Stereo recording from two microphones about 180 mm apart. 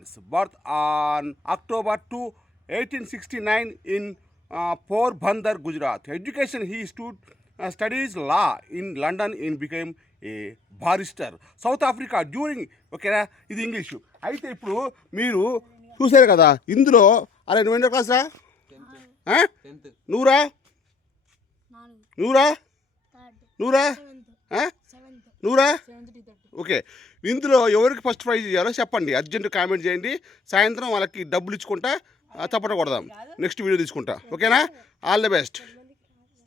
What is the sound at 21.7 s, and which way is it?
Speech, centre (ahead or behind).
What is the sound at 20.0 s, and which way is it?
Speech, 5° left (ahead or behind).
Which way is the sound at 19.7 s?
10° right (ahead or behind).